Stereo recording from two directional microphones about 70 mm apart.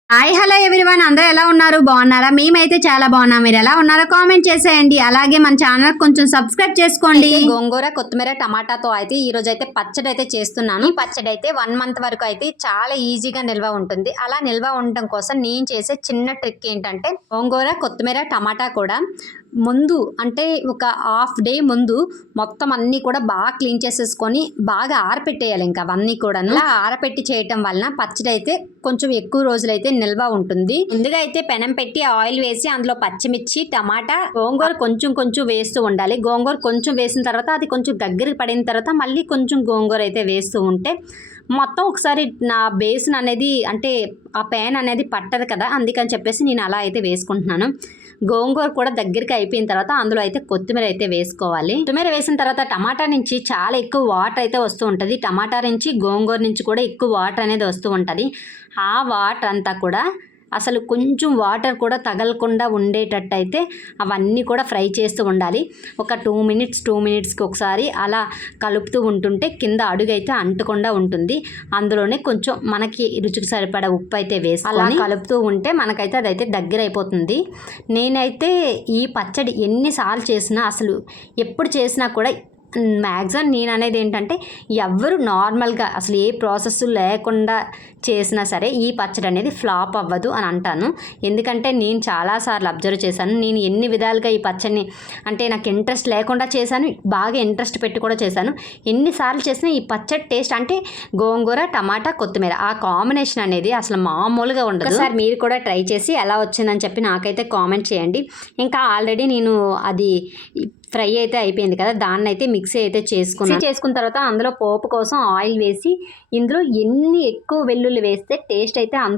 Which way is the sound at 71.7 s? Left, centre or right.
Left.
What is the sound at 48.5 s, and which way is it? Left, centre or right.
A woman's voice, centre.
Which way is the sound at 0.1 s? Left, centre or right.
Left.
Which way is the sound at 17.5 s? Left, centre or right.
Left.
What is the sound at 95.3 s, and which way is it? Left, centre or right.
A woman's voice, left.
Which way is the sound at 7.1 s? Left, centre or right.
Left.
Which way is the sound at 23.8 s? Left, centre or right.
Left.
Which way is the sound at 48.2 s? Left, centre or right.
Centre.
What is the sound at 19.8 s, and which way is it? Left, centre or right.
A woman's voice, left.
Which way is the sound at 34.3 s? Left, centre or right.
Left.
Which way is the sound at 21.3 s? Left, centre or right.
Left.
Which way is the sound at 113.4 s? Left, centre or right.
Left.